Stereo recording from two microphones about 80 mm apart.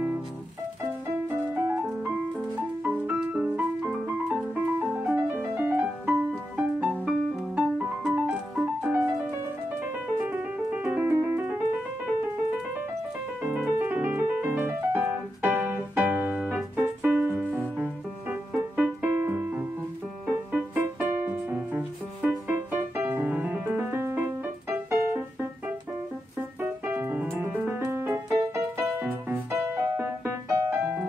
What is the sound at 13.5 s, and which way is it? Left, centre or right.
Music, right.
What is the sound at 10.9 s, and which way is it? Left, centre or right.
Music, right.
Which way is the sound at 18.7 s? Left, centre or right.
Right.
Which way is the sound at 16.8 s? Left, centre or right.
Right.